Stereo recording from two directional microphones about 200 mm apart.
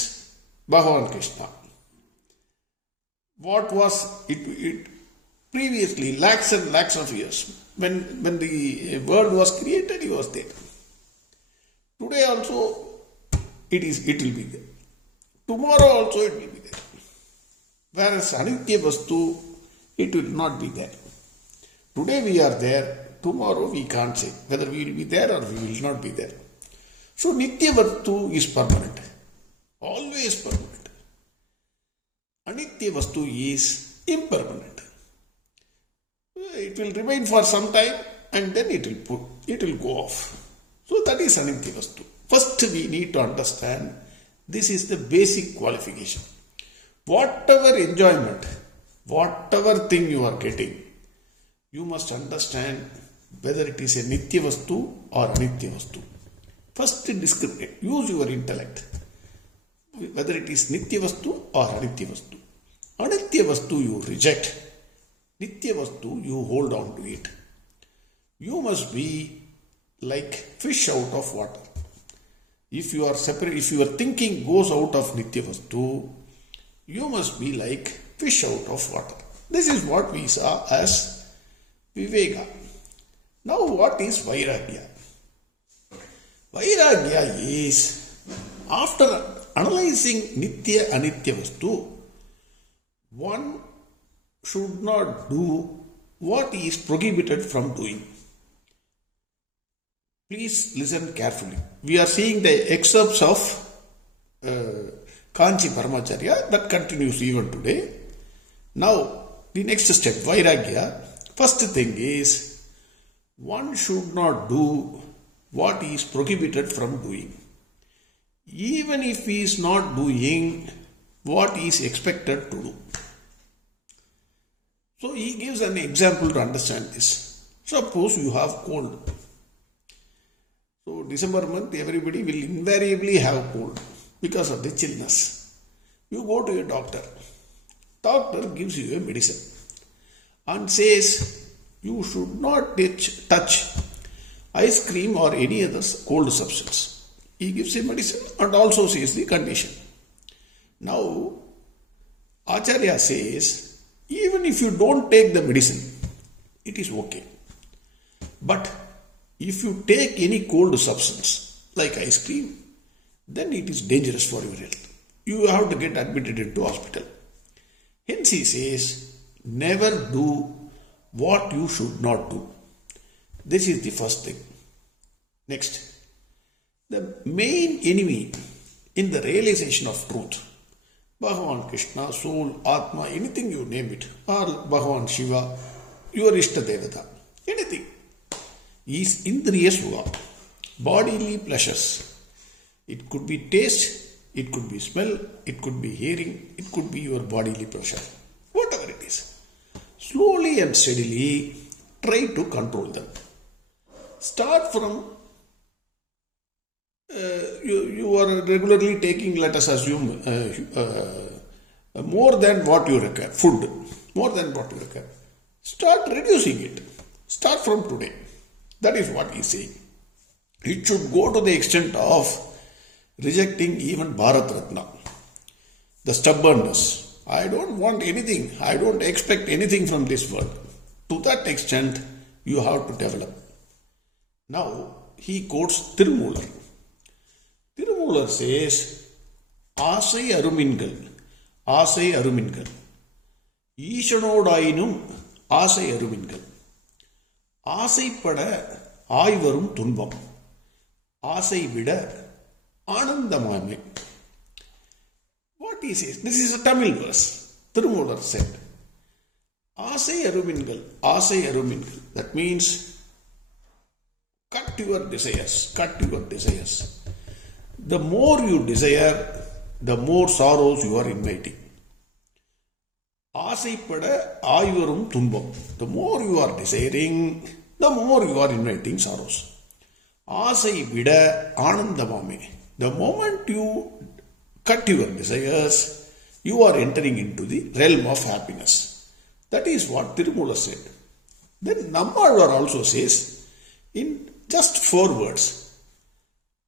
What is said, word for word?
Bhagavan Krishna. What was it, it previously, lakhs and lakhs of years, when, when the world was created, he was there. Today also, it is. It will be there. Tomorrow also it will be there. Whereas Anitya Vastu, it will not be there. Today we are there, tomorrow we can't say whether we will be there or we will not be there. So Nitya Vastu is permanent. Always permanent. Anitya Vastu is impermanent. It will remain for some time and then it will put, it will go off. So that is Anitya Vastu. First we need to understand this is the basic qualification. Whatever enjoyment, whatever thing you are getting, you must understand whether it is a Nitya Vastu or Anitya Vastu. First discriminate, use your intellect. Whether it is Nitya Vastu or Anitya Vastu. Anitya Vastu you reject. Nitya Vastu you hold on to it. You must be like fish out of water. If you are separate, if your thinking goes out of Nitya Vastu, you must be like fish out of water. This is what we saw as Viveka. Now what is Vairagya? Vairagya is, after analyzing Nitya Anitya Vastu, one should not do what is prohibited from doing. Please listen carefully. We are seeing the excerpts of uh, Kanchi Paramacharya that continues even today. Now, the next step, Vairagya. First thing is, one should not do what is prohibited from doing. Even if he is not doing what is expected to do. So, he gives an example to understand this. Suppose you have cold. So, December month, everybody will invariably have cold because of the chillness. You go to a doctor. Doctor gives you a medicine and says you should not touch ice cream or any other cold substance. He gives a medicine and also says the condition. Now, Acharya says, even if you don't take the medicine, it is okay. But if you take any cold substance like ice cream, then it is dangerous for your health. You have to get admitted into hospital. Hence he says, never do what you should not do. This is the first thing. Next, the main enemy in the realization of truth, Bhagavan Krishna, soul, Atma, anything you name it, or Bhagavan Shiva, your Ishta Devata, anything, is Indriya Sugha, bodily pleasures. It could be taste, it could be smell, it could be hearing, it could be your bodily pleasure, whatever it is. Slowly and steadily try to control them. Start from, uh, you, you are regularly taking, let us assume, uh, uh, more than what you require, food, more than what you require. Start reducing it. Start from today. That is what he is saying. It should go to the extent of rejecting even Bharat Ratna. The stubbornness. I don't want anything. I don't expect anything from this world. To that extent, you have to develop. Now, he quotes Tirumular. Tirumular says, Asai Arumingal, Asai Arumingal, Ishanodainum, Asai Arumingal. ஆசைப்பட ஆய்வரும் துன்பம் ஆசை விட ஆனந்தமாமே. What he says, this is a Tamil verse. Tirumular said, ஆசை அருமின்கள், ஆசை அருமின்கள். That means cut your desires, cut your desires. The more you desire, the more sorrows you are inviting. ஆசைப்பட ஆய்வரும் துன்பம். The more you are desiring, the more you are inviting sorrows. ஆசை விட ஆனந்தமாமே. The moment you cut your desires, you are entering into the realm of happiness. That is what Tirumular said. Then Nammalvar also says, in just four words,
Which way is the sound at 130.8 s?
40° left (ahead or behind).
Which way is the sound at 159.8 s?
35° left (ahead or behind).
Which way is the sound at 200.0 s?
35° left (ahead or behind).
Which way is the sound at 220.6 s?
35° left (ahead or behind).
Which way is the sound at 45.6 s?
35° left (ahead or behind).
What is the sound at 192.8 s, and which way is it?
Speech, 40° left (ahead or behind).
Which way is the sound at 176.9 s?
35° left (ahead or behind).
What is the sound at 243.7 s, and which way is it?
Speech, 35° left (ahead or behind).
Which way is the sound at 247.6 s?
35° left (ahead or behind).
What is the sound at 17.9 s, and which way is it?
A man's voice, 40° left (ahead or behind).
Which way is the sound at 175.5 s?
35° left (ahead or behind).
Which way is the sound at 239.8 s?
35° left (ahead or behind).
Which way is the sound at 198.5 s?
35° left (ahead or behind).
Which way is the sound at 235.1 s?
35° left (ahead or behind).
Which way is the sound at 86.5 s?
35° left (ahead or behind).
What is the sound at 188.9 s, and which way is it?
Speech, 40° left (ahead or behind).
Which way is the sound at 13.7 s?
35° left (ahead or behind).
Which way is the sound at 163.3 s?
40° left (ahead or behind).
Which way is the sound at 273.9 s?
35° left (ahead or behind).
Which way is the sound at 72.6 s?
40° left (ahead or behind).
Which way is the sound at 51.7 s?
35° left (ahead or behind).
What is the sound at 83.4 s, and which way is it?
A man's voice, 40° left (ahead or behind).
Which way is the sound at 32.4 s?
35° left (ahead or behind).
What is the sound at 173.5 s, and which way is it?
A man's voice, 35° left (ahead or behind).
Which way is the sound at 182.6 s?
40° left (ahead or behind).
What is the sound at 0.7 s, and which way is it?
A man's voice, 40° left (ahead or behind).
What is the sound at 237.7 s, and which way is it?
Speech, 35° left (ahead or behind).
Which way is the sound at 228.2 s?
40° left (ahead or behind).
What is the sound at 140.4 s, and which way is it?
A man's voice, 35° left (ahead or behind).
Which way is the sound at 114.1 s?
35° left (ahead or behind).